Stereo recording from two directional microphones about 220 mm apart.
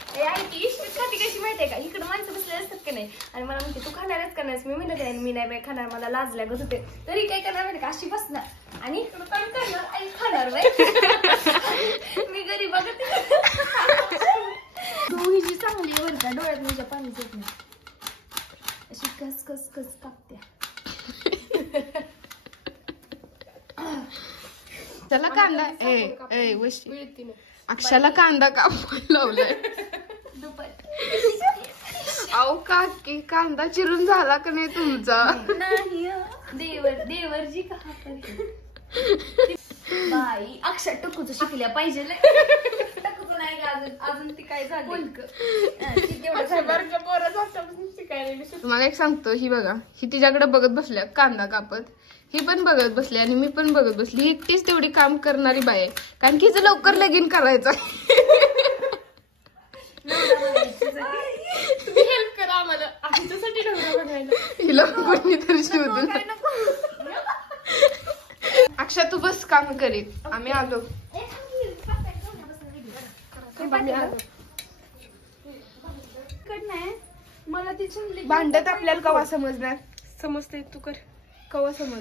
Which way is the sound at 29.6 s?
30° left (ahead or behind).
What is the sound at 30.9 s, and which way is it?
Laughter, 5° left (ahead or behind).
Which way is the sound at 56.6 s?
15° left (ahead or behind).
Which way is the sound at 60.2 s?
15° left (ahead or behind).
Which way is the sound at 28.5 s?
20° left (ahead or behind).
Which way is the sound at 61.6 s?
15° left (ahead or behind).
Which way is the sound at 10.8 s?
10° left (ahead or behind).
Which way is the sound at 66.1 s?
Centre (ahead or behind).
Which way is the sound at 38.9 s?
15° left (ahead or behind).